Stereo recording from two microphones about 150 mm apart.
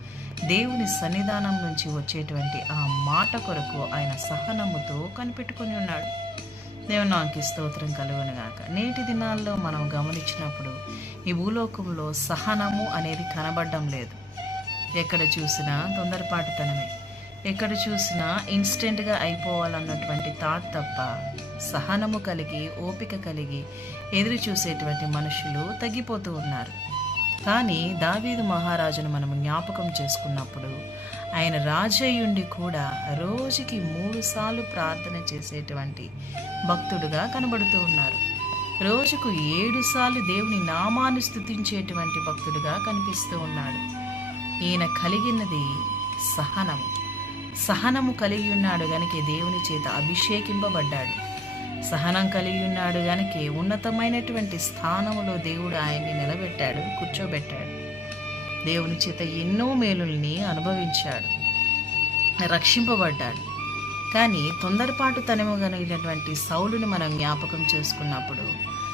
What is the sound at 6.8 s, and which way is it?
Speech, 10° right (ahead or behind).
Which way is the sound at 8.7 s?
15° right (ahead or behind).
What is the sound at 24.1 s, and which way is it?
Speech, 15° right (ahead or behind).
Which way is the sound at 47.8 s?
10° right (ahead or behind).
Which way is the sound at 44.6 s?
5° right (ahead or behind).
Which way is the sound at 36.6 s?
15° right (ahead or behind).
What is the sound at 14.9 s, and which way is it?
Speech, 15° right (ahead or behind).